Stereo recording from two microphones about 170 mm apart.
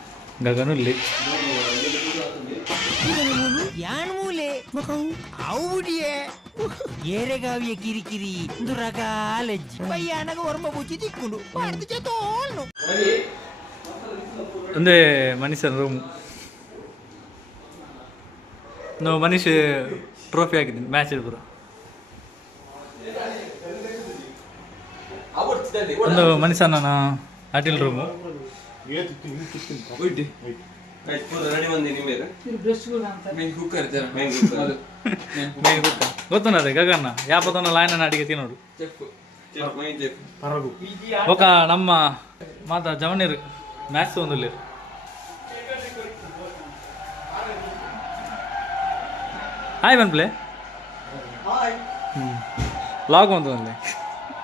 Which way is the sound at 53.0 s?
25° right (ahead or behind).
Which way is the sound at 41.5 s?
35° right (ahead or behind).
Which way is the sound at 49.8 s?
10° right (ahead or behind).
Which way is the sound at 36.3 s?
5° right (ahead or behind).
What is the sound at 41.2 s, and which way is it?
A man's voice, 20° right (ahead or behind).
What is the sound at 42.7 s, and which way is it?
Speech, 5° right (ahead or behind).